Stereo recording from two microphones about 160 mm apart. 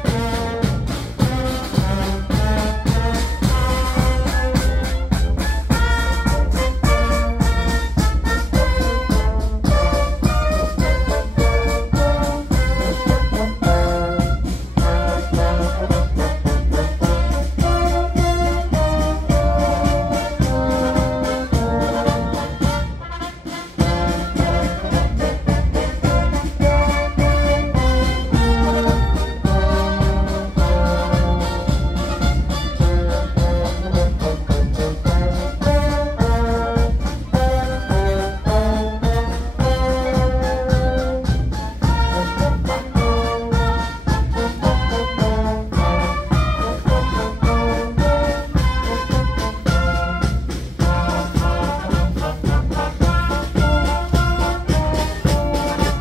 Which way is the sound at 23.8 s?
45° right (ahead or behind).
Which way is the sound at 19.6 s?
45° right (ahead or behind).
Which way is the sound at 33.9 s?
25° right (ahead or behind).